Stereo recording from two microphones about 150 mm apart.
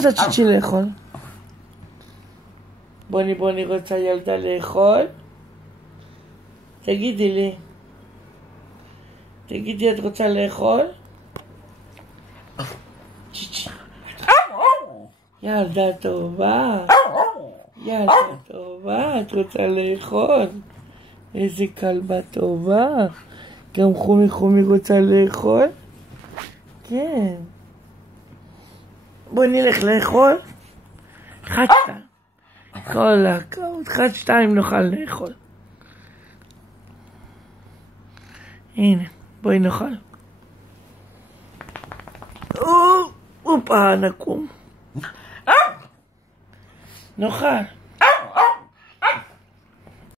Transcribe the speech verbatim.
זה צ'יצ'י לאכול. בוני בוני רוצה ילדה לאכול? תגידי לי. תגידי, את רוצה לאכול? צ'יצ'י. ילדה טובה. ילדה טובה, את רוצה לאכול? איזה כלבה טובה. גם חומי חומי רוצה לאכול? כן. בוא נלך לאכול. אחד שתיים. כל הכבוד, אחד שתיים נוכל לאכול. הנה, בואי נאכל. אופה, נקום. נאכל.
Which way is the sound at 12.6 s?
25° left (ahead or behind).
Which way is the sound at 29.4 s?
20° right (ahead or behind).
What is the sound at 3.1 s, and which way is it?
Speech, 30° right (ahead or behind).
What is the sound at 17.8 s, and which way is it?
Speech, 25° left (ahead or behind).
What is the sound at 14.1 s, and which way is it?
Dog, 45° right (ahead or behind).